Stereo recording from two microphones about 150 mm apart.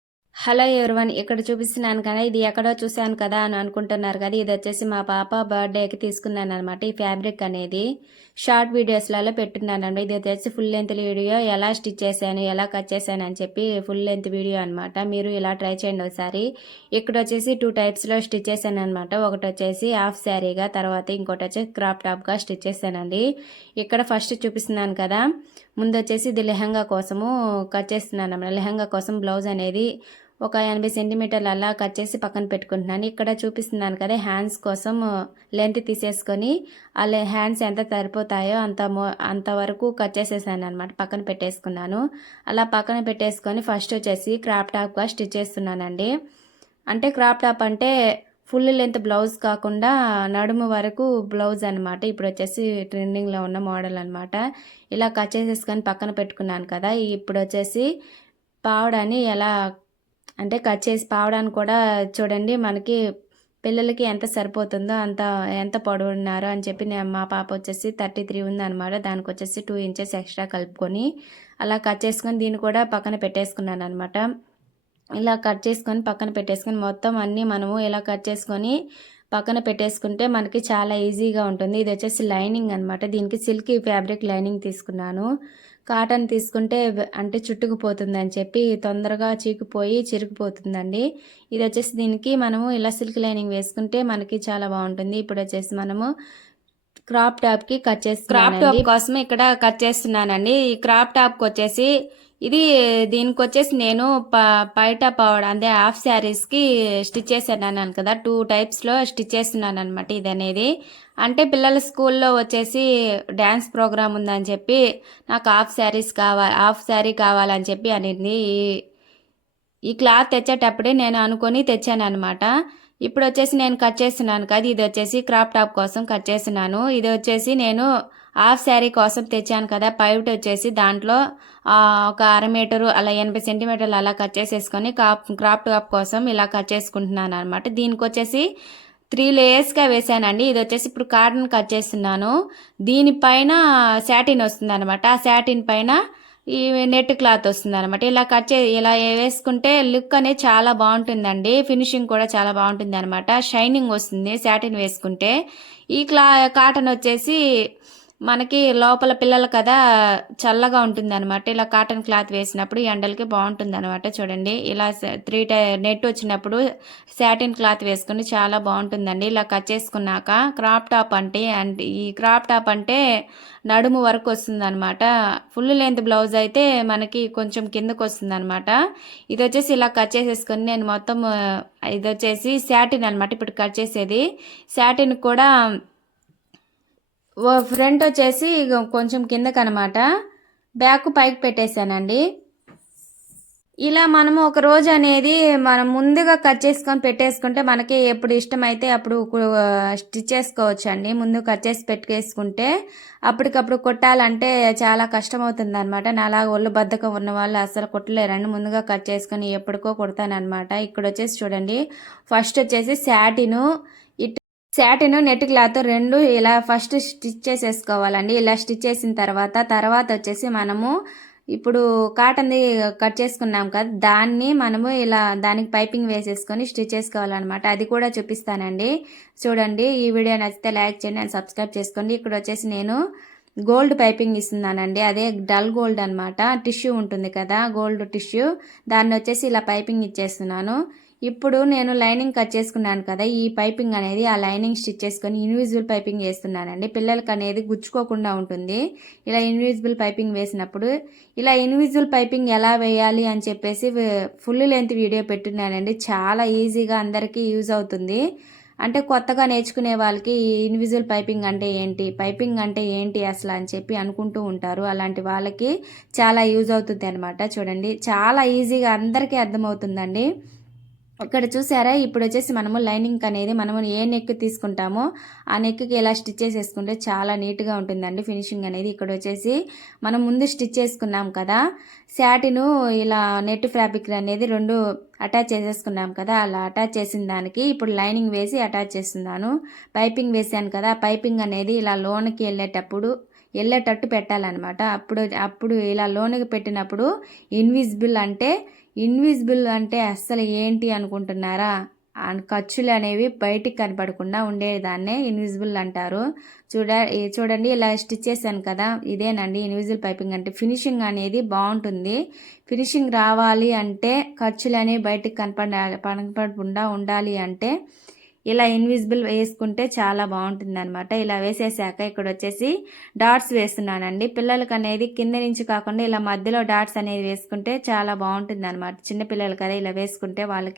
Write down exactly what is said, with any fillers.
Hello everyone, ఇక్కడ చూపిస్తున్నాను కదా, ఇది ఎక్కడో చూశాను కదా అని అనుకుంటున్నారు కదా. ఇది వచ్చేసి మా పాప బర్త్డేకి తీసుకున్నాను అనమాట. ఈ ఫ్యాబ్రిక్ అనేది షార్ట్ వీడియోస్లలో పెట్టున్నాను అనమాట. ఇది వచ్చేసి ఫుల్ లెంత్ వీడియో, ఎలా స్టిచ్ చేశాను, ఎలా కట్ చేశాను అని చెప్పి ఫుల్ లెంత్ వీడియో అనమాట. మీరు ఇలా ట్రై చేయండి ఒకసారి. ఇక్కడ వచ్చేసి టూ టైప్స్లో స్టిచ్ చేశాను అనమాట. ఒకటి వచ్చేసి హాఫ్ శారీగా, తర్వాత ఇంకోటి వచ్చేసి క్రాప్ టాప్గా స్టిచ్ చేశానండి. ఇక్కడ ఫస్ట్ చూపిస్తున్నాను కదా, ముందు వచ్చేసి ఇది లెహంగా కోసము కట్ చేస్తున్నాను అనమాట. లెహంగా కోసం బ్లౌజ్ అనేది ఒక ఎనభై సెంటీమీటర్లు అలా కట్ చేసి పక్కన పెట్టుకుంటున్నాను. ఇక్కడ చూపిస్తున్నాను కదా, హ్యాండ్స్ కోసం లెంత్ తీసేసుకొని అలా హ్యాండ్స్ ఎంత సరిపోతాయో అంత అంతవరకు కట్ చేసేసాను అనమాట. పక్కన పెట్టేసుకున్నాను. అలా పక్కన పెట్టేసుకొని ఫస్ట్ వచ్చేసి క్రాప్ టాప్గా స్టిచ్ చేస్తున్నానండి. అంటే క్రాప్ టాప్ అంటే ఫుల్ లెంత్ బ్లౌజ్ కాకుండా నడుము వరకు బ్లౌజ్ అనమాట. ఇప్పుడు వచ్చేసి ట్రెండింగ్లో ఉన్న మోడల్ అనమాట. ఇలా కట్ చేసేసుకొని పక్కన పెట్టుకున్నాను కదా. ఇప్పుడు వచ్చేసి పావడాన్ని ఎలా అంటే కట్ చేసి పావడానికి కూడా చూడండి, మనకి పిల్లలకి ఎంత సరిపోతుందో అంత ఎంత పొడవు ఉన్నారో అని చెప్పి నేను మా పాప వచ్చేసి థర్టీ త్రీ ఉందన్నమాట. దానికి వచ్చేసి టూ ఇంచెస్ ఎక్స్ట్రా కలుపుకొని అలా కట్ చేసుకొని దీన్ని కూడా పక్కన పెట్టేసుకున్నాను అనమాట. ఇలా కట్ చేసుకొని పక్కన పెట్టేసుకొని మొత్తం అన్నీ మనము ఇలా కట్ చేసుకొని పక్కన పెట్టేసుకుంటే మనకి చాలా ఈజీగా ఉంటుంది. ఇది వచ్చేసి లైనింగ్ అనమాట. దీనికి సిల్కీ ఫ్యాబ్రిక్ లైనింగ్ తీసుకున్నాను. కాటన్ తీసుకుంటే అంటే చుట్టుకుపోతుంది అని చెప్పి తొందరగా చీకిపోయి చిరిగిపోతుందండి. ఇది వచ్చేసి దీనికి మనము ఇలా సిల్క్ లైనింగ్ వేసుకుంటే మనకి చాలా బాగుంటుంది. ఇప్పుడు వచ్చేసి మనము క్రాప్ టాప్కి కట్ చేసి క్రాప్ టాప్ కోసం ఇక్కడ కట్ చేస్తున్నానండి. ఈ క్రాప్ టాప్కి వచ్చేసి ఇది దీనికి వచ్చేసి నేను పైట పవర్ అంటే హాఫ్ శారీస్కి స్టిచ్ చేశాను కదా, టూ టైప్స్లో స్టిచ్ చేస్తున్నాను అనమాట. ఇది అనేది అంటే పిల్లల స్కూల్లో వచ్చేసి డ్యాన్స్ ప్రోగ్రామ్ ఉందని చెప్పి నాకు హాఫ్ శారీస్ కావాలి హాఫ్ శారీ కావాలని చెప్పి అనేది ఈ క్లాత్ తెచ్చేటప్పుడే నేను అనుకొని తెచ్చాను అనమాట. ఇప్పుడు వచ్చేసి నేను కట్ చేస్తున్నాను కదా, ఇది వచ్చేసి క్రాప్ టాప్ కోసం కట్ చేస్తున్నాను. ఇది వచ్చేసి నేను హాఫ్ శారీ కోసం తెచ్చాను కదా, పైట వచ్చేసి దాంట్లో ఒక అర మీటరు అలా ఎనభై సెంటీమీటర్లు అలా కట్ చేసేసుకొని క్రాప్ క్రాప్ టాప్ కోసం ఇలా కట్ చేసుకుంటున్నాను అనమాట. దీనికి వచ్చేసి త్రీ లేయర్స్గా వేసానండి. ఇది వచ్చేసి ఇప్పుడు కాటన్ కట్ చేస్తున్నాను. దీనిపైన శాటిన్ వస్తుంది అనమాట. ఆ శాటిన్ పైన ఈ నెట్ క్లాత్ వస్తుంది అనమాట. ఇలా కట్ చే ఇలా వేసుకుంటే లుక్ అనేది చాలా బాగుంటుందండి. ఫినిషింగ్ కూడా చాలా బాగుంటుంది అనమాట. షైనింగ్ వస్తుంది శాటిన్ వేసుకుంటే. ఈ క్లా కాటన్ వచ్చేసి మనకి లోపల పిల్లలు కదా చల్లగా ఉంటుంది అనమాట. ఇలా కాటన్ క్లాత్ వేసినప్పుడు ఎండలకి బాగుంటుంది అనమాట. చూడండి, ఇలా త్రీ టై నెట్ వచ్చినప్పుడు శాటిన్ క్లాత్ వేసుకుని చాలా బాగుంటుందండి. ఇలా కట్ చేసుకున్నాక క్రాప్ టాప్ అంటే అంటే ఈ క్రాప్ టాప్ అంటే నడుము వరకు వస్తుంది అనమాట. ఫుల్ లెంత్ బ్లౌజ్ అయితే మనకి కొంచెం కిందకు వస్తుంది అనమాట. ఇది వచ్చేసి ఇలా కట్ చేసేసుకొని నేను మొత్తం ఇది వచ్చేసి శాటిన్ అనమాట ఇప్పుడు కట్ చేసేది. శాటిన్ కూడా ఫ్రంట్ వచ్చేసి కొంచెం కిందకి అనమాట, బ్యాక్ పైకి పెట్టేశానండి. ఇలా మనము ఒక రోజు అనేది మనం ముందుగా కట్ చేసుకొని పెట్టేసుకుంటే మనకి ఎప్పుడు ఇష్టమైతే అప్పుడు స్టిచ్ చేసుకోవచ్చు అండి. ముందు కట్ చేసి పెట్టేసుకుంటే అప్పటికప్పుడు కొట్టాలంటే చాలా కష్టం అవుతుంది అనమాట. నాలా ఒళ్ళు బద్ధకం ఉన్న వాళ్ళు అసలు కొట్టలేరండి. ముందుగా కట్ చేసుకొని ఎప్పటికో కొడతానమాట. ఇక్కడ వచ్చేసి చూడండి, ఫస్ట్ వచ్చేసి శాటిను ఇట్ శాటిను నెట్ క్లాత్ రెండు ఇలా ఫస్ట్ స్టిచ్ చేసేసుకోవాలండి. ఇలా స్టిచ్ చేసిన తర్వాత తర్వాత వచ్చేసి మనము ఇప్పుడు కాటన్ది కట్ చేసుకున్నాం కదా, దాన్ని మనము ఇలా దానికి పైపింగ్ వేసేసుకొని స్టిచ్ చేసుకోవాలన్నమాట. అది కూడా చూపిస్తానండి. చూడండి, ఈ వీడియో నచ్చితే లైక్ చేయండి అండ్ సబ్స్క్రైబ్ చేసుకోండి. ఇక్కడ వచ్చేసి నేను గోల్డ్ పైపింగ్ ఇస్తున్నానండి. అదే డల్ గోల్డ్ అనమాట, టిష్యూ ఉంటుంది కదా గోల్డ్ టిష్యూ, దాన్ని వచ్చేసి ఇలా పైపింగ్ ఇచ్చేస్తున్నాను. ఇప్పుడు నేను లైనింగ్ కట్ చేసుకున్నాను కదా, ఈ పైపింగ్ అనేది ఆ లైనింగ్ స్టిచ్ చేసుకొని ఇన్విజిబుల్ పైపింగ్ వేస్తున్నానండి. పిల్లలకి అనేది గుచ్చుకోకుండా ఉంటుంది ఇలా ఇన్విజిబుల్ పైపింగ్ వేసినప్పుడు. ఇలా ఇన్విజిబుల్ పైపింగ్ ఎలా వేయాలి అని చెప్పేసి ఫుల్ లెంత్ వీడియో పెట్టున్నానండి. చాలా ఈజీగా అందరికీ యూజ్ అవుతుంది. అంటే కొత్తగా నేర్చుకునే వాళ్ళకి ఇన్విజిబుల్ పైపింగ్ అంటే ఏంటి, పైపింగ్ అంటే ఏంటి అసలు అని చెప్పి అనుకుంటూ ఉంటారు. అలాంటి వాళ్ళకి చాలా యూజ్ అవుతుంది అనమాట. చూడండి, చాలా ఈజీగా అందరికీ అర్థమవుతుందండి. ఇక్కడ చూసారా, ఇప్పుడు వచ్చేసి మనము లైనింగ్ అనేది మనము ఏ నెక్ తీసుకుంటామో ఆ నెక్కి ఇలా స్టిచ్ చేసేసుకుంటే చాలా నీట్గా ఉంటుందండి ఫినిషింగ్ అనేది. ఇక్కడ వచ్చేసి మనం ముందు స్టిచ్ చేసుకున్నాం కదా శాటిను, ఇలా నెట్ ఫ్యాబ్రిక్ అనేది రెండు అటాచ్ చేసేసుకున్నాం కదా, అలా అటాచ్ చేసిన దానికి ఇప్పుడు లైనింగ్ వేసి అటాచ్ చేస్తున్నాను. పైపింగ్ వేసాను కదా, పైపింగ్ అనేది ఇలా లోనికి వెళ్ళేటప్పుడు వెళ్ళేటట్టు పెట్టాలన్నమాట. అప్పుడు అప్పుడు ఇలా లోనికి పెట్టినప్పుడు ఇన్విజిబుల్ అంటే ఇన్విజిబుల్ అంటే అస్సలు ఏంటి అనుకుంటున్నారా, ఖర్చులు అనేవి బయటికి కనపడకుండా ఉండేదాన్నే ఇన్విజిబుల్ అంటారు. చూడ చూడండి ఇలా స్టిచ్ చేశాను కదా, ఇదేనండి ఇన్విజిబుల్ పైపింగ్ అంటే. ఫినిషింగ్ అనేది బాగుంటుంది. ఫినిషింగ్ రావాలి అంటే ఖర్చులు అనేవి బయటికి కనపడ కనపడకుండా ఉండాలి అంటే ఇలా ఇన్విజిబుల్ వేసుకుంటే చాలా బాగుంటుంది అనమాట. ఇలా వేసేసాక ఇక్కడ వచ్చేసి డాట్స్ వేస్తున్నానండి. పిల్లలకి అనేది కింద నుంచి కాకుండా ఇలా మధ్యలో డాట్స్ అనేది వేసుకుంటే చాలా బాగుంటుంది అనమాట. చిన్నపిల్లలు కదా ఇలా వేసుకుంటే వాళ్ళకి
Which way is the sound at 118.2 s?
35° right (ahead or behind).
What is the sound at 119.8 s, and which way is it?
A woman's voice, 40° right (ahead or behind).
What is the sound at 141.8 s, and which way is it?
A woman's voice, 35° right (ahead or behind).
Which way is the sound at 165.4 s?
40° right (ahead or behind).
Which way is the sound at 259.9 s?
25° right (ahead or behind).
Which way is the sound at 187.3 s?
25° right (ahead or behind).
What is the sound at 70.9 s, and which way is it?
A woman's voice, 25° right (ahead or behind).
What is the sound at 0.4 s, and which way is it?
A woman's voice, 30° right (ahead or behind).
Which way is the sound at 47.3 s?
25° right (ahead or behind).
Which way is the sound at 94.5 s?
30° right (ahead or behind).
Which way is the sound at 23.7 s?
30° right (ahead or behind).